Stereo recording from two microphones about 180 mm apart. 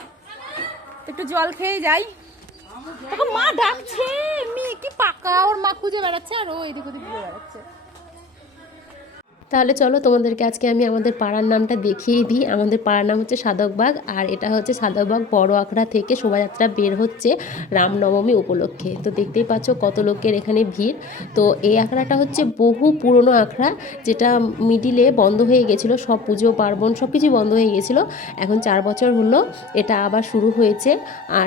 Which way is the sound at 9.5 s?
45° left (ahead or behind).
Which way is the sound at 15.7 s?
45° left (ahead or behind).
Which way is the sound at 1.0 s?
15° right (ahead or behind).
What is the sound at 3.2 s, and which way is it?
A woman's voice, centre (ahead or behind).